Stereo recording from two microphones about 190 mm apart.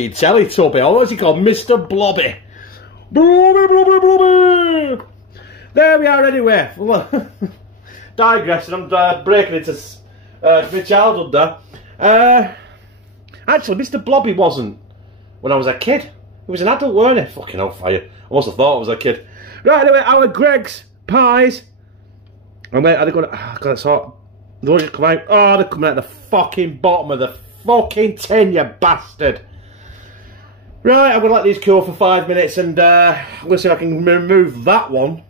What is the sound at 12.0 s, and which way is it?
Speech, 40° right (ahead or behind).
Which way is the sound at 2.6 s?
50° left (ahead or behind).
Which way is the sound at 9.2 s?
25° right (ahead or behind).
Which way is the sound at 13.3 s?
50° right (ahead or behind).